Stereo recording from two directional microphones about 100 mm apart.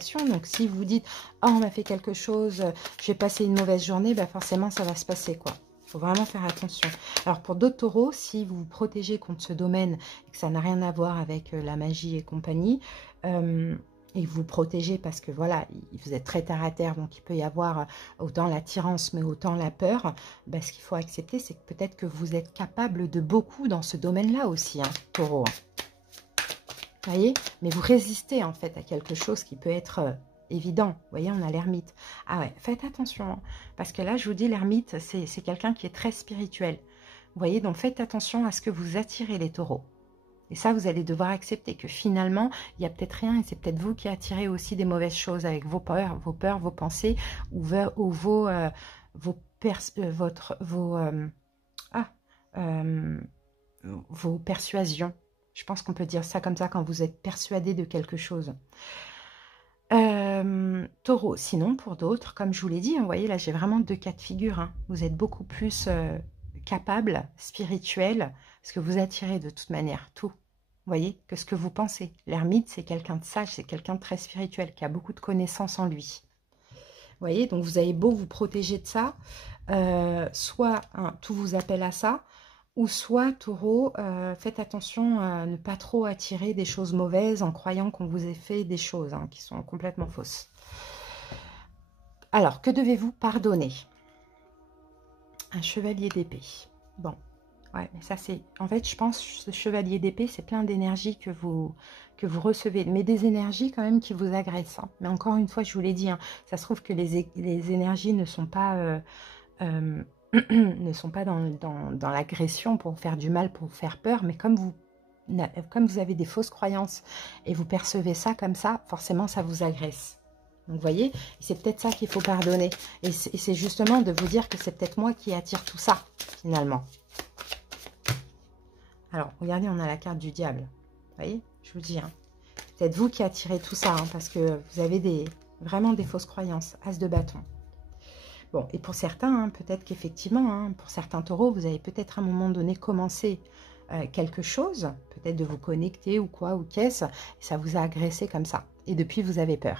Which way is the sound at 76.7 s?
60° right (ahead or behind).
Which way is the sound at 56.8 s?
45° right (ahead or behind).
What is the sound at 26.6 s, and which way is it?
Speech, 45° right (ahead or behind).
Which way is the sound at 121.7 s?
40° right (ahead or behind).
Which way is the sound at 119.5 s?
55° right (ahead or behind).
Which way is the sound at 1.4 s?
35° right (ahead or behind).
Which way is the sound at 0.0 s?
40° right (ahead or behind).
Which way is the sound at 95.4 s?
50° right (ahead or behind).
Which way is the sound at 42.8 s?
20° right (ahead or behind).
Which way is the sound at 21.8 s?
35° right (ahead or behind).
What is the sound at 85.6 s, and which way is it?
Speech, 45° right (ahead or behind).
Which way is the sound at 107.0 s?
35° right (ahead or behind).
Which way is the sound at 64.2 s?
25° right (ahead or behind).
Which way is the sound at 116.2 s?
35° right (ahead or behind).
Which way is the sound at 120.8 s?
80° right.